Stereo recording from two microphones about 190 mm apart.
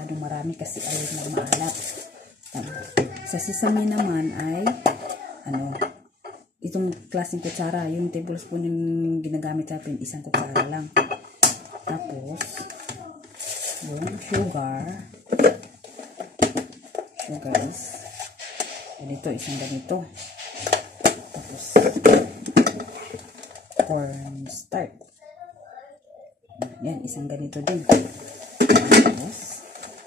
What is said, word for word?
marami kasi ayaw na maalat. Sa sesame naman ay ano, itong klaseng kutsara, yung tablespoon yung ginagamit natin, isang kutsara lang. Tapos yung sugar, sugar is ganito, isang ganito. Tapos corn starch, yan, isang ganito din. Tapos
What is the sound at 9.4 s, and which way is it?
Speech, 60° right (ahead or behind).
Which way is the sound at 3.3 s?
60° right (ahead or behind).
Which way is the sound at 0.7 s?
65° right (ahead or behind).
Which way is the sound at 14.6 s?
60° right (ahead or behind).